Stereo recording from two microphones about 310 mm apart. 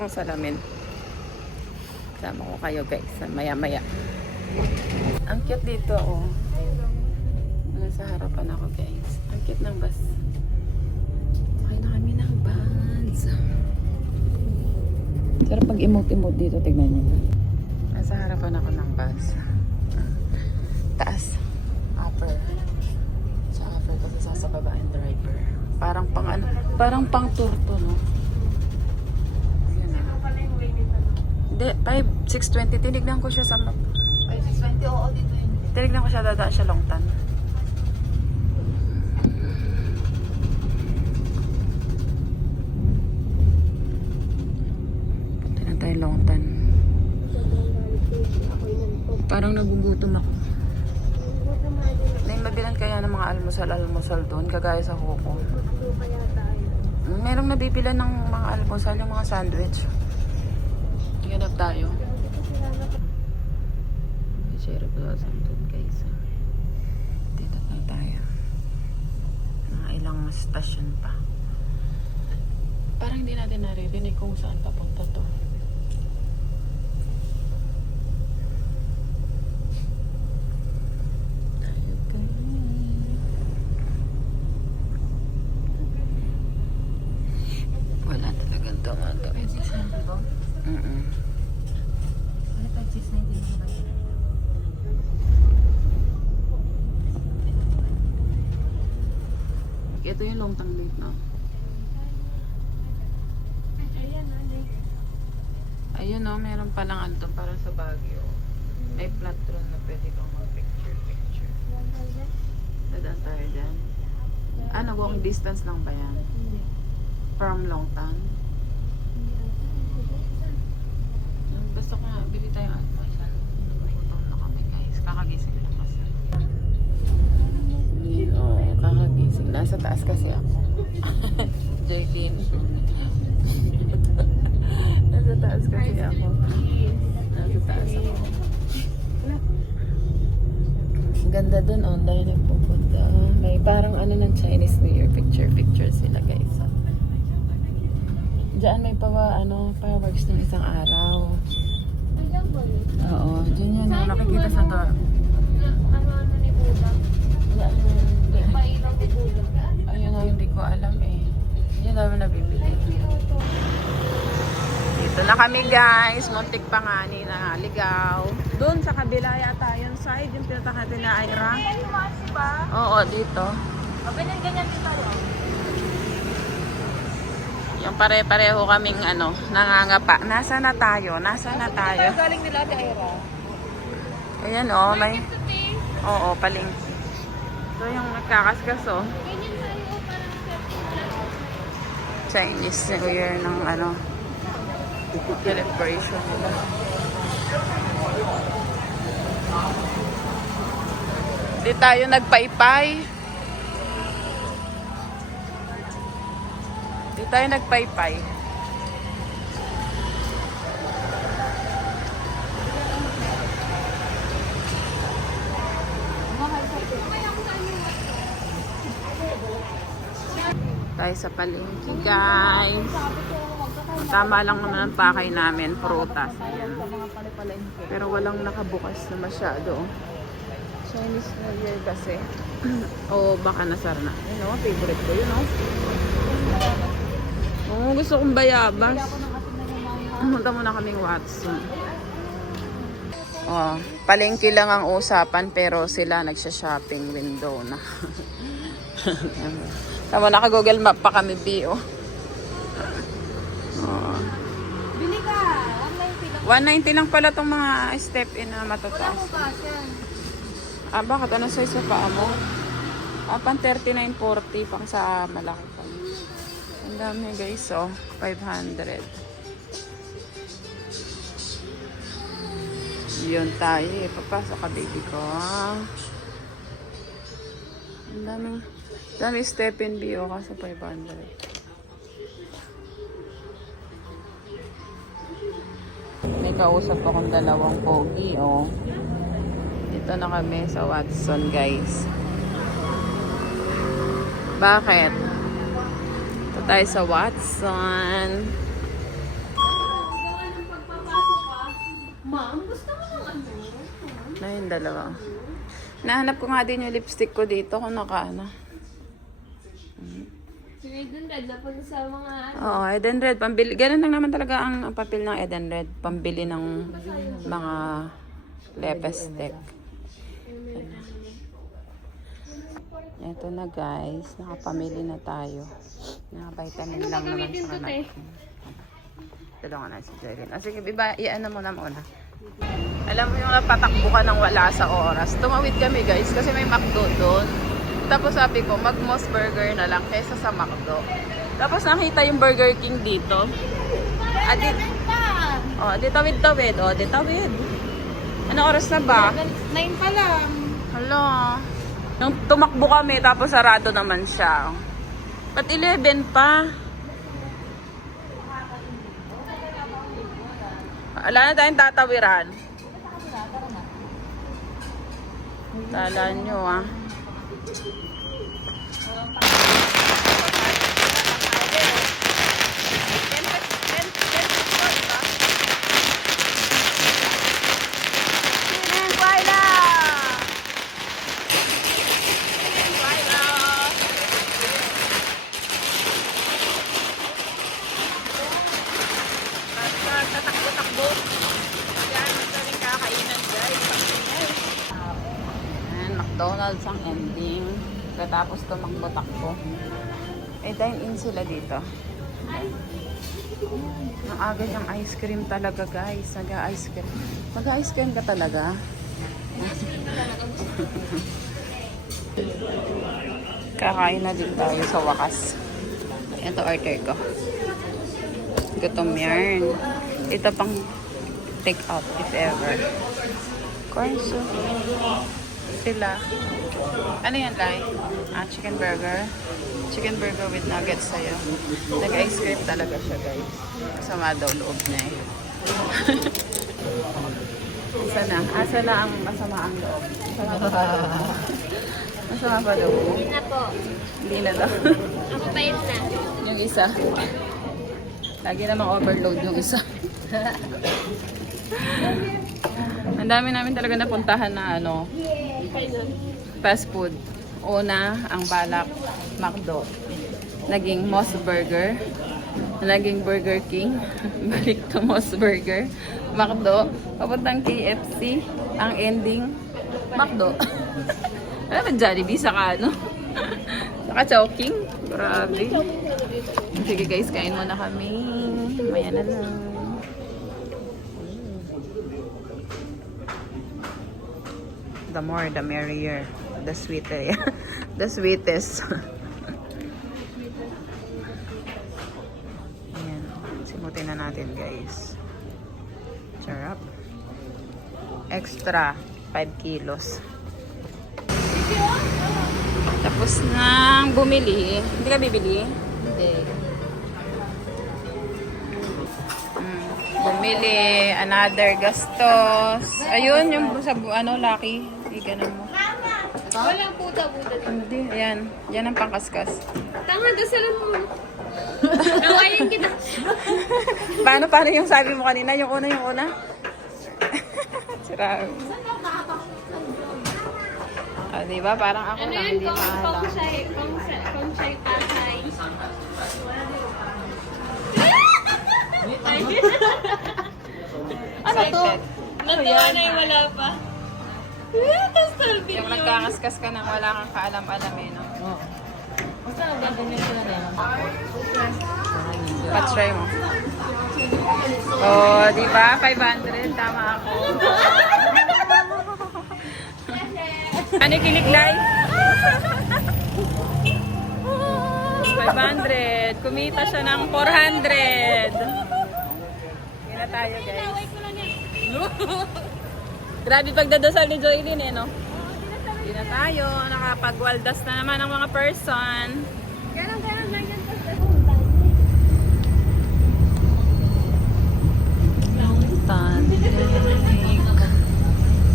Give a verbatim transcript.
ang salamin. Sama ko kayo guys, maya maya. Ang cute dito oh. Nasa harapan ako guys. Ang cute ng bus. Okay na kami ng bus. Pero pag emote-emote dito, tignan nyo. Nasa harapan ako ng bus. Taas. Upper. Sa upper kasi sasababa ang driver. Parang pang ano, parang pang tour to, no? five, six twenty, tinignan ko siya sa map. five, six twenty, oo, dito yun. Tinignan ko siya, dadaan siya Longtan. Punta na tayo Longtan. Parang nagugutom ako. Naimabilan kaya ng mga almusal-almusal doon, kagaya sa Huko. Merong nabibilan ng mga almusal, yung mga sandwich. Ganap tayo. Share ko sa doon guys. Dito na tayo. Mga ilang station pa. Parang hindi natin naririnig kung saan papunta to. Wala talagang tama-tama. Mm-mm. Ito yung Longtan Lake na. Ayun o, meron palang ano para sa Baguio. May platron na pwede kang mag-picture picture. Dadaan tayo dyan. Ano, walking distance lang ba yan? From Longtan? Basta ko nga, bili tayong almusal. Gutom na kami guys. Kakagising lang kasi. Oo, oh, kakagising. Nasa taas kasi ako. Jaytin. Nasa taas kasi ako. Nasa taas ako. Ang ganda dun, oh. Dahil nagpupunta. May parang ano ng Chinese New Year picture-picture sila guys. Diyan may pawa, ano, fireworks ng isang araw. Oo, dyan yan. Nakikita sa to. Ano-ano ni Buda? Pailaw ni Buda. Ayun nga, hindi ko alam eh. Yan namin nabibili. Dito na kami guys. Muntik pa nga ni na ligaw. Doon sa kabila yata yung side, yung pinataka natin na Aira. Oo, dito. Open din ganyan dito. Yung pare-pareho kaming ano, nangangapa. Nasa na tayo? Nasa na tayo? Galing nila Ate Ira. Ayan o, oh, may... Oo, paling. So yung nagkakaskas o. Oh. Chinese New Year ng ano, celebration nila. Di tayo nagpaypay. Di tayo nagpaypay. Tayo sa palengke, guys. Tama lang naman ang pakay namin, prutas. Ayan. Pero walang nakabukas na masyado. Chinese New Year kasi. O baka nasara na. Yun o, favorite ko yun o. Oo, gusto kong bayabas. Punta muna kaming Watson. Oh, palengke lang ang usapan pero sila nagsha-shopping window na. Tama, naka-Google Map pa kami, B O. Oh. Bili ka, one ninety lang pala tong mga step-in na matataas. Wala mo ba siya? Ah, bakit? Ano size sa paa mo? Ah, pang thirty-nine forty, pang sa malaki pa. Ang dami guys, oh. five hundred. Yun tayo, eh. Papasok ka, baby ko. Ang daming, daming step-in B O ka sa five hundred. May kausap akong dalawang pogi, oh. Dito na kami sa Watson, guys. Bakit? Ito tayo sa Watson. Ma'am, gusto mo ng ano? Na yung dalawa. Nahanap ko nga din yung lipstick ko dito kung naka, ano. Si Edenred na po sa mga ano. Oo, Edenred. Pambili. Ganun lang naman talaga ang papel ng Edenred. Pambili ng mga lepestek. Ito na guys. Nakapamili na tayo. Naka-vitamin lang naman sa anak. Tulungan na si Joylyn. O sige, iba, iyan na muna muna. Alam mo yung napatakbo ka ng wala sa oras. Tumawid kami guys kasi may McDo doon. Tapos sabi ko, mag-Moss Burger na lang kaysa sa McDo. Tapos nakita yung Burger King dito. Adit. Oh, di tawid-tawid. Oh, di tawid. Ano oras na ba? nine pa lang. Hala. Nung tumakbo kami, tapos sarado naman siya. Ba't eleven pa? Wala na tayong tatawiran. Tala nyo ah. Tatakbo-takbo. Yan, ito rin kakainan guys. Ayan, McDonald's ang ending. Katapos tumakbo-takbo. Eh, dine-in sila dito. Ang aga ng ice cream talaga guys. Mag-ice cream. Mag-ice cream ka talaga. Kakain na din tayo sa wakas. Ito order ko. Gutom yarn. Ito pang take out if ever. Corn soup. Sila. Ano yan, Lai? Ah, chicken burger. Chicken burger with nuggets sa'yo. Nag-ice cream talaga siya, guys. Kasama daw loob niya eh. Asa na? Asa na ang masama ang loob? Masama pa loob? Masama pa loob? Hindi na po. Hindi na daw. Ako pa yun na. Yung isa. Lagi namang overload yung isa. Ang dami namin talaga napuntahan na ano, fast food. Una, ang balak, McDo. Naging Moss Burger. Naging Burger King. Balik to Moss Burger. McDo. Papuntang K F C. Ang ending, McDo. Alam mo, Jollibee, saka ano? Saka Chowking. Grabe. Sige guys, kain muna kami. Maya na lang. The more, the merrier. The sweeter. The sweetest. Ayan. Simutin na natin guys. Charap. Extra. five kilos. Tapos nang bumili. Hindi ka bibili? Hindi. Hmm. Bumili. Another gastos. Ayun, yung sa ano, Lucky. Iga na mo. Walang puta-puta dito. Hindi. Ayan. Yan ang pangkaskas. Tanga, dasalan mo. Kawayan kita. Paano, paano yung sabi mo kanina? Yung una, yung una? Sira. Ah, diba? Parang ako ano lang, hindi maalam. Ano yun? Kung siya'y patay. Ano to? Nandawa na yung wala pa. Yung nagkakaskas ka nang wala kang kaalam-alam eh, no? Oo. Basta gagawin ko na yan. Patry mo. Oh, diba? five hundred. Tama ako. Ano kiliglay? five hundred. Kumita siya ng four hundred. Hindi na tayo, guys. Grabe pagdadasal ni Joylyn eh, no? Hindi na tayo. Nakapagwaldas na naman ang mga person. Ganon, ganon lang yan. Tan.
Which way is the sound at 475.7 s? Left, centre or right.
Left.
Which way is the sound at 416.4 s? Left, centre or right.
Centre.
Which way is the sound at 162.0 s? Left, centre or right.
Centre.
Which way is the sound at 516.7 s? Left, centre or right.
Left.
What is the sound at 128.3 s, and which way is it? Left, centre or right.
Vehicle, centre.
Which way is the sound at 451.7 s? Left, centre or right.
Centre.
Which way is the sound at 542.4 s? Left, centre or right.
Left.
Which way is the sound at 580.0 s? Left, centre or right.
Centre.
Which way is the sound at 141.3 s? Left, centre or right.
Centre.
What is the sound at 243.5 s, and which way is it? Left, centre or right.
Speech, centre.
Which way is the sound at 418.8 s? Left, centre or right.
Centre.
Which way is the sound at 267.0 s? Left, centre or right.
Centre.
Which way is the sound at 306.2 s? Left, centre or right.
Centre.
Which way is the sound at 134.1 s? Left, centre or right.
Centre.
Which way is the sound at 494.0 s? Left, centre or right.
Centre.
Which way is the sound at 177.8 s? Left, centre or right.
Centre.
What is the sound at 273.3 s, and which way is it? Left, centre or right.
Speech, centre.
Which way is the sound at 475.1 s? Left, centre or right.
Centre.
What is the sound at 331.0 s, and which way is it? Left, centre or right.
Speech, centre.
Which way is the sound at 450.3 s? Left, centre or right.
Centre.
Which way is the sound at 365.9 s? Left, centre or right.
Centre.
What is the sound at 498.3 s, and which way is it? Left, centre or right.
Speech, centre.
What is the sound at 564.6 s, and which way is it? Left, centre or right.
Music, centre.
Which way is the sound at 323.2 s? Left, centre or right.
Centre.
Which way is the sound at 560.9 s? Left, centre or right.
Centre.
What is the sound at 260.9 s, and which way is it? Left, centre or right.
Speech, centre.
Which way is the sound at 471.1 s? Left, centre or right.
Centre.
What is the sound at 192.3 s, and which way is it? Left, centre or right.
A woman's voice, centre.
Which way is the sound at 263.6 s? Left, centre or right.
Centre.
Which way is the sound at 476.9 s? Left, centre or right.
Centre.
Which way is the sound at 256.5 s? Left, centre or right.
Centre.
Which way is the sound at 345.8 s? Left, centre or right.
Centre.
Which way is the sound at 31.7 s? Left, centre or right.
Centre.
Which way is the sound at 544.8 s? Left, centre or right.
Left.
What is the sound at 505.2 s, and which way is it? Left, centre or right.
Speech, left.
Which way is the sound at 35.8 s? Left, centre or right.
Centre.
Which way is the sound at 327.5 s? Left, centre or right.
Left.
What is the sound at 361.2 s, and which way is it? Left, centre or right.
A woman's voice, centre.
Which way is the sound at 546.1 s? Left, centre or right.
Centre.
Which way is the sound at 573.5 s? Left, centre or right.
Centre.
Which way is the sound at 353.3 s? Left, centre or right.
Centre.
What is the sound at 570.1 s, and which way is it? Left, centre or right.
Speech, centre.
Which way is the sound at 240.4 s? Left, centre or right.
Centre.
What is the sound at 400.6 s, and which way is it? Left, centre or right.
A woman's voice, centre.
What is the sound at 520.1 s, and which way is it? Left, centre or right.
A woman's voice, left.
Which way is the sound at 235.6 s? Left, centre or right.
Centre.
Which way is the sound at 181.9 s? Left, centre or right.
Left.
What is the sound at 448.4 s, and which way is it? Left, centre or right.
Speech, centre.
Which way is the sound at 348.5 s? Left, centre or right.
Centre.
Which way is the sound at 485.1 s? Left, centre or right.
Centre.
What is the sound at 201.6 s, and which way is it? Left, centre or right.
Speech, centre.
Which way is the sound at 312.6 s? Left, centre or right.
Centre.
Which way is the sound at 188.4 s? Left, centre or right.
Centre.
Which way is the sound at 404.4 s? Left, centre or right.
Centre.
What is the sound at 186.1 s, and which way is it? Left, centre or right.
Speech, centre.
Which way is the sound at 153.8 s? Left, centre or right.
Centre.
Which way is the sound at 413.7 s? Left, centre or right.
Centre.